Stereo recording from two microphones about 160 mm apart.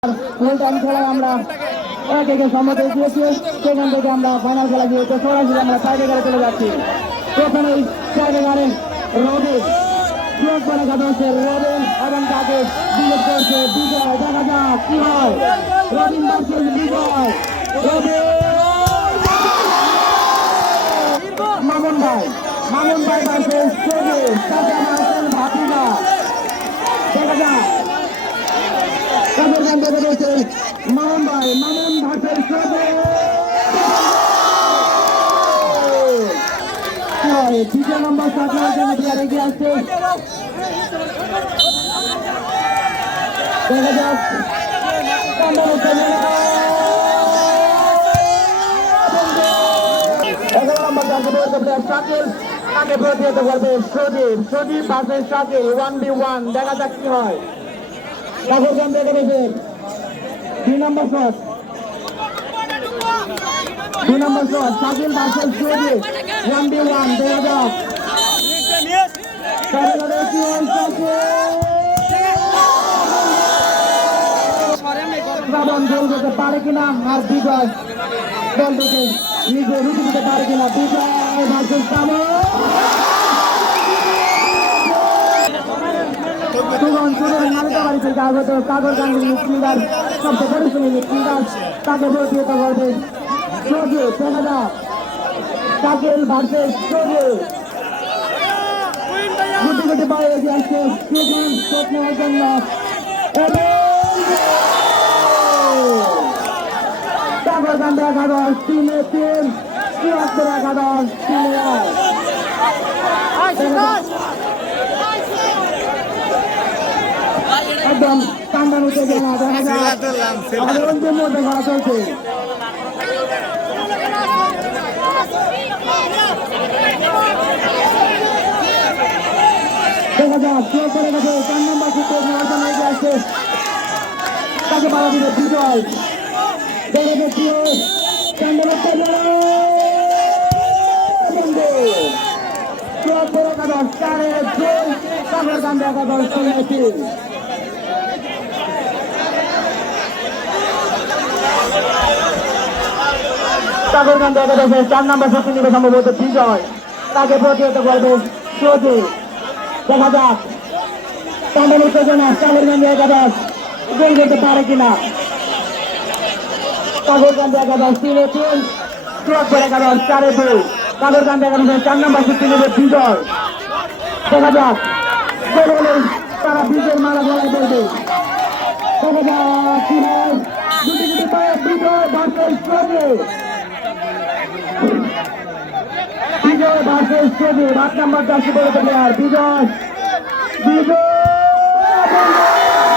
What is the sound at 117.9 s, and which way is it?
Speech, 65° left (ahead or behind).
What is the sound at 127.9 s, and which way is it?
Chatter, 45° left (ahead or behind).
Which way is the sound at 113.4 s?
20° left (ahead or behind).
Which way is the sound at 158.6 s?
30° right (ahead or behind).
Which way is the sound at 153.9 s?
15° right (ahead or behind).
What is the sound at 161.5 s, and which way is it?
A man's voice, 55° right (ahead or behind).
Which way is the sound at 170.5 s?
50° left (ahead or behind).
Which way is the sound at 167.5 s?
35° right (ahead or behind).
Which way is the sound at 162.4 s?
60° right (ahead or behind).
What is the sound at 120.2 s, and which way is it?
Speech, 5° left (ahead or behind).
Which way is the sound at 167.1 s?
45° right (ahead or behind).